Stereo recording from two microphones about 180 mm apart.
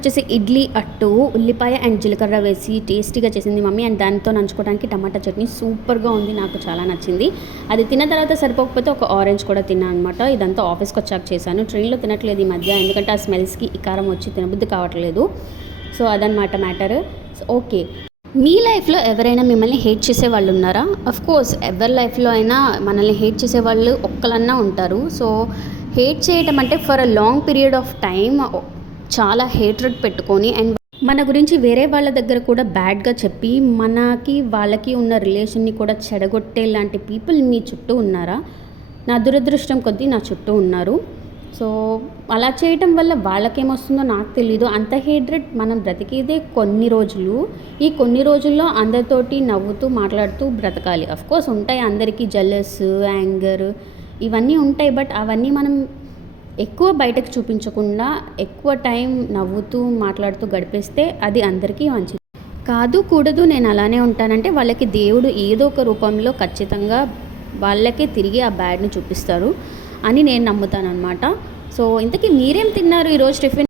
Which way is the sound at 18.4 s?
35° right (ahead or behind).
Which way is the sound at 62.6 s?
50° right (ahead or behind).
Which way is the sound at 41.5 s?
25° right (ahead or behind).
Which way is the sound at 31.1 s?
45° right (ahead or behind).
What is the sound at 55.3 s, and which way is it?
A woman's voice, 30° right (ahead or behind).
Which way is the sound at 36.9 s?
35° right (ahead or behind).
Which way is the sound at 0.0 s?
45° right (ahead or behind).